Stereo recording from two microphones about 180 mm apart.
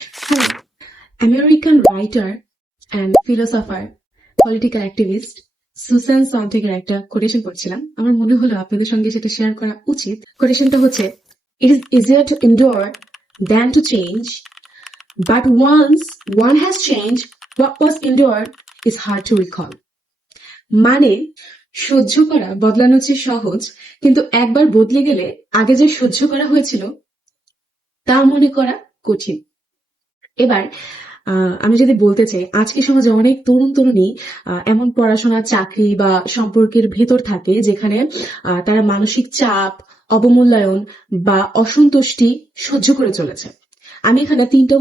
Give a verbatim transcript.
Hello. American writer and philosopher, political activist Susan সন্টেগের একটা quotation পড়ছিলাম। আমার মনে হলো আপনাদের সঙ্গে সেটা শেয়ার করা উচিত। কোটেশনটা হচ্ছে, It is easier to endure than to change, but once one has changed, what was endured is hard to recall. মানে সহ্য করা বদলানো চেয়ে সহজ, কিন্তু একবার বদলে গেলে আগে যে সহ্য করা হয়েছিল তা মনে করা কঠিন। এবার আমি যদি বলতে চাই, আজকে সমাজে অনেক তরুণ তরুণী এমন পড়াশোনা, চাকরি বা সম্পর্কের ভেতর থাকে যেখানে তারা মানসিক চাপ, অবমূল্যায়ন বা অসন্তুষ্টি সহ্য করে চলেছে। আমি এখানে তিনটা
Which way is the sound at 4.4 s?
20° left (ahead or behind).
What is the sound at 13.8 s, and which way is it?
Typing, centre (ahead or behind).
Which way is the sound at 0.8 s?
20° left (ahead or behind).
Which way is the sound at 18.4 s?
Centre (ahead or behind).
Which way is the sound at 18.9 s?
20° left (ahead or behind).